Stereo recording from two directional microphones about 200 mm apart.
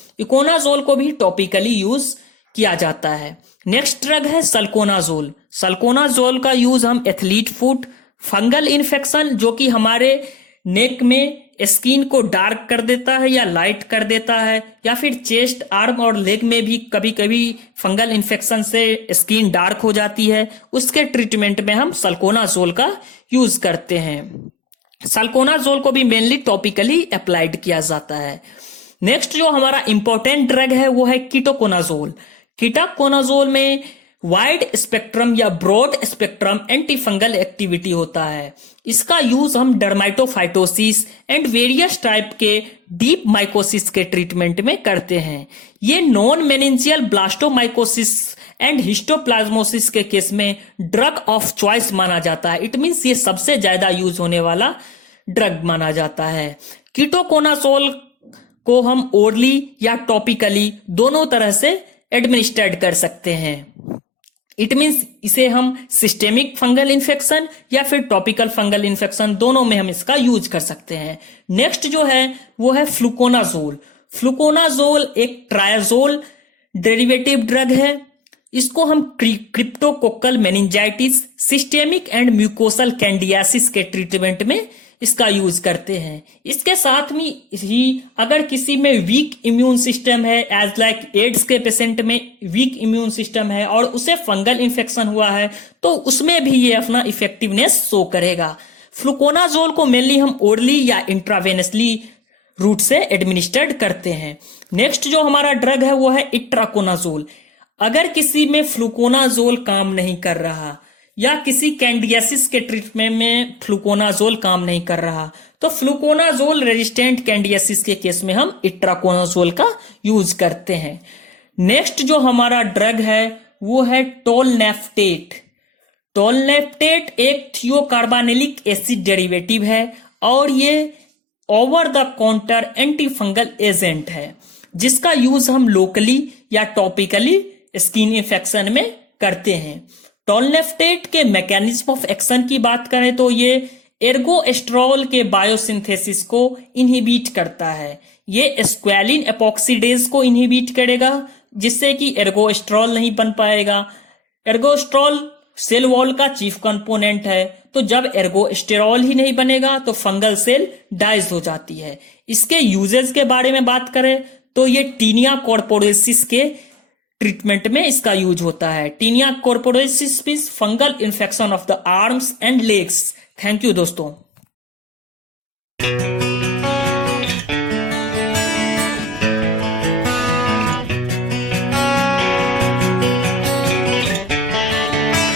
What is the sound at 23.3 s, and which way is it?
Speech, 40° left (ahead or behind).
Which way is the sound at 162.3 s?
35° left (ahead or behind).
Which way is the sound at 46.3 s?
40° left (ahead or behind).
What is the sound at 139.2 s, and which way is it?
Speech, 35° left (ahead or behind).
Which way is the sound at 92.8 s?
35° left (ahead or behind).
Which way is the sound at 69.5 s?
40° left (ahead or behind).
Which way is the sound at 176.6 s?
Centre (ahead or behind).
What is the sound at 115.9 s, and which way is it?
Speech, 45° left (ahead or behind).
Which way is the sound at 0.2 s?
35° left (ahead or behind).